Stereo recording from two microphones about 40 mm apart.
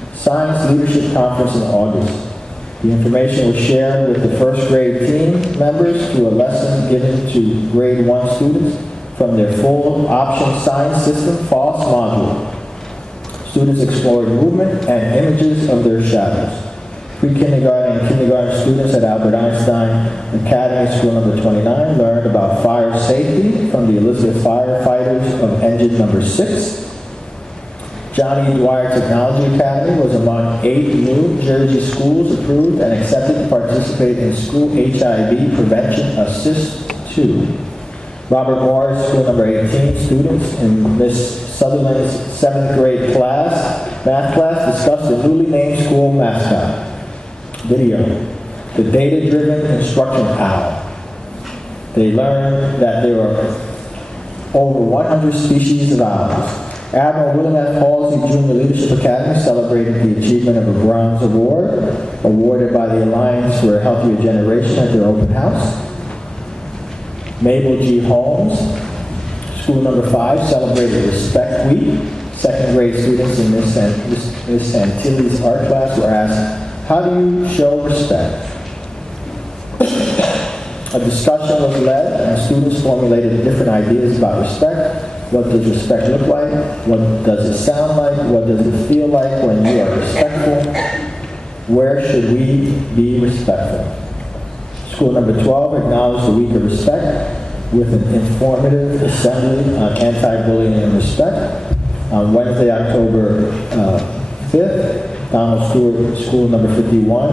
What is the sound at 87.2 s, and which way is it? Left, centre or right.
A man's voice, left.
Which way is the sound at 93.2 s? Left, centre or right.
Left.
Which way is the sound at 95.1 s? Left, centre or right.
Left.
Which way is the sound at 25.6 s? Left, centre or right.
Left.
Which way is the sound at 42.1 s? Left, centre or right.
Left.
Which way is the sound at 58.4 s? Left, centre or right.
Left.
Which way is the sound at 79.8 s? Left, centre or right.
Centre.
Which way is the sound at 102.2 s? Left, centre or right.
Centre.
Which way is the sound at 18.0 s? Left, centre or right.
Left.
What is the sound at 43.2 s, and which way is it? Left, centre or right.
A man's voice, left.